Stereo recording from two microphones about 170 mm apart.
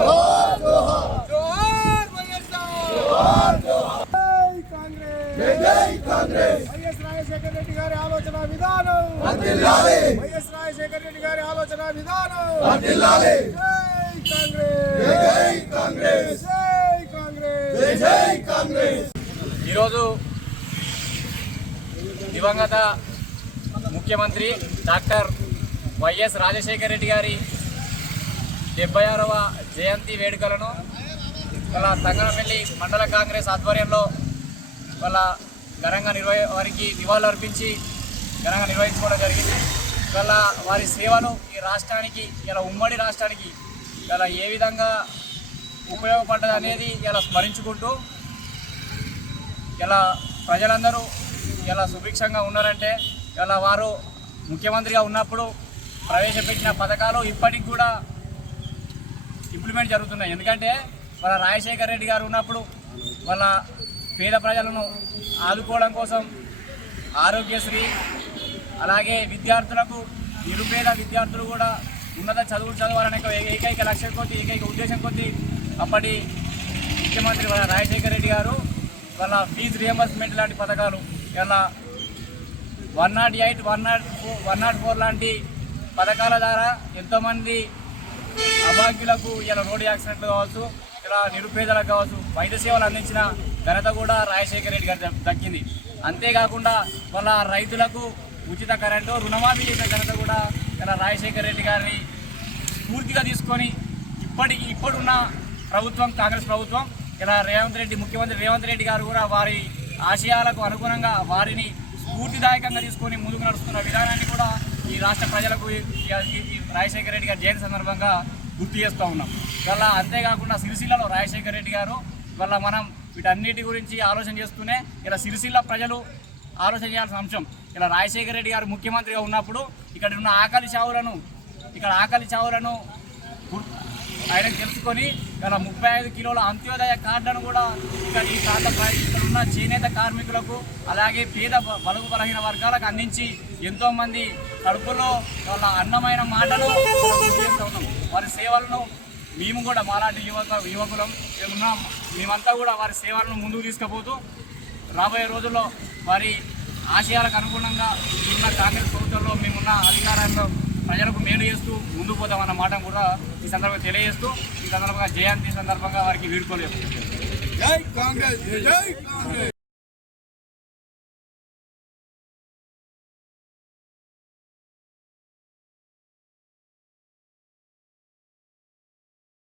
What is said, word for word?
జోహార్ వైఎస్ఆర్ జై కాంగ్రెస్ జై కాంగ్రెస్ వైఎస్ రాజశేఖర రెడ్డి గారి ఆలోచన విధానం వర్ధిల్లాలి వైఎస్ రాజశేఖర రెడ్డి గారి ఆలోచన విధానం వర్ధిల్లాలి జై కాంగ్రెస్ జై కాంగ్రెస్ జై కాంగ్రెస్ జై కాంగ్రెస్ ఈరోజు దివంగత ముఖ్యమంత్రి డాక్టర్ వైఎస్ రాజశేఖర రెడ్డి గారి డెబ్బై ఆరవ జయంతి వేడుకలను వాళ్ళ తంగనపల్లి మండల కాంగ్రెస్ ఆధ్వర్యంలో వాళ్ళ ఘనంగా నిర్వహి వారికి నివాళులు అర్పించి ఘనంగా నిర్వహించుకోవడం జరిగింది. వాళ్ళ వారి సేవలు ఈ రాష్ట్రానికి ఇలా ఉమ్మడి రాష్ట్రానికి ఇలా ఏ విధంగా ఉపయోగపడ్డది అనేది ఇలా స్మరించుకుంటూ ఇలా ప్రజలందరూ ఇలా సుభిక్షంగా ఉన్నారంటే ఇలా వారు ముఖ్యమంత్రిగా ఉన్నప్పుడు ప్రవేశపెట్టిన పథకాలు ఇప్పటికి కూడా ఇంప్లిమెంట్ జరుగుతున్నాయి. ఎందుకంటే వాళ్ళ రాజశేఖర రెడ్డి గారు ఉన్నప్పుడు వాళ్ళ పేద ప్రజలను ఆదుకోవడం కోసం ఆరోగ్యశ్రీ, అలాగే విద్యార్థులకు నిరుపేద విద్యార్థులు కూడా ఉన్నత చదువులు చదవాలనే ఏకైక లక్ష్యం కొద్ది ఏకైక ఉద్దేశం కొద్ది అప్పటి ముఖ్యమంత్రి వాళ్ళ రాజశేఖర రెడ్డి గారు వాళ్ళ ఫీజు రియంబర్స్మెంట్ లాంటి పథకాలు ఇలా one not eight one not four one not four లాంటి పథకాల ద్వారా ఎంతోమంది అభాగ్యులకు ఇలా రోడ్డు యాక్సిడెంట్లు కావచ్చు, ఇలా నిరుపేదలకు కావచ్చు వైద్య సేవలు అందించిన ఘనత కూడా రాజశేఖర రెడ్డి గారి దక్కింది. అంతేకాకుండా వాళ్ళ రైతులకు ఉచిత కరెంటు రుణమాఫీ చేసిన ఘనత కూడా ఇలా రాజశేఖర రెడ్డి గారిని స్ఫూర్తిగా తీసుకొని ఇప్పటికి ఇప్పుడున్న ప్రభుత్వం కాంగ్రెస్ ప్రభుత్వం ఇలా రేవంత్ రెడ్డి ముఖ్యమంత్రి రేవంత్ రెడ్డి గారు కూడా వారి ఆశయాలకు అనుగుణంగా వారిని స్ఫూర్తిదాయకంగా తీసుకొని ముందుకు నడుస్తున్న విధానాన్ని కూడా ఈ రాష్ట్ర ప్రజలకు రాజశేఖర రెడ్డి గారి జయంతి సందర్భంగా గుర్తు చేస్తూ ఉన్నాం. ఇవాళ అంతేకాకుండా సిరిసిల్లలో రాజశేఖర రెడ్డి గారు ఇవాళ మనం వీటన్నిటి గురించి ఆలోచన చేస్తూనే ఇలా సిరిసిల్ల ప్రజలు ఆలోచన చేయాల్సిన అంశం. ఇలా రాజశేఖర రెడ్డి గారు ముఖ్యమంత్రిగా ఉన్నప్పుడు ఇక్కడ ఉన్న ఆకలి చావులను ఇక్కడ ఆకలి చావులను ఆయనకు తెలుసుకొని ఇలా ముప్పై ఐదు కిలోల అంత్యోదయ కార్డులను కూడా ఇక్కడ ఈ ప్రాంత ఇక్కడ ఉన్న చేనేత కార్మికులకు అలాగే పేద బలుగు బలహీన వర్గాలకు అందించి ఎంతోమంది కడుపులో వాళ్ళ అన్నమైన మాటలు చేస్తూ ఉన్నాం. వారి సేవలను మేము కూడా మాలాంటి యువక యువకులం ఉన్నాం మేమంతా కూడా వారి సేవలను ముందుకు తీసుకుపోతూ రాబోయే రోజుల్లో వారి ఆశయాలకు అనుగుణంగా ఉన్న కాంగ్రెస్ ప్రభుత్వంలో మేమున్న అధికారంలో ప్రజలకు మేలు చేస్తూ ముందుకు పోతామన్న మాట కూడా ఈ సందర్భంగా తెలియజేస్తూ ఈ సందర్భంగా జయంతి సందర్భంగా వారికి వీడ్కోలు చెప్తారు.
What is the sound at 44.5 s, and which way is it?
Speech, 40° left (ahead or behind).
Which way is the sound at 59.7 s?
40° left (ahead or behind).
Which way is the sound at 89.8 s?
40° left (ahead or behind).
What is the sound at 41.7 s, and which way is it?
Speech, 45° left (ahead or behind).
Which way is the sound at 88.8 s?
45° left (ahead or behind).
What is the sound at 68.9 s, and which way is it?
Speech, 40° left (ahead or behind).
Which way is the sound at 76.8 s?
50° left (ahead or behind).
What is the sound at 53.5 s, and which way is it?
Speech, 10° left (ahead or behind).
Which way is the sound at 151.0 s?
55° left (ahead or behind).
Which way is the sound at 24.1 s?
35° left (ahead or behind).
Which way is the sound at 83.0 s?
40° left (ahead or behind).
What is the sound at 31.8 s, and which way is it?
Speech, 35° left (ahead or behind).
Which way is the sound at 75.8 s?
35° left (ahead or behind).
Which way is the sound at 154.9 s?
40° left (ahead or behind).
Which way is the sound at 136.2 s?
40° left (ahead or behind).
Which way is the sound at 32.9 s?
5° left (ahead or behind).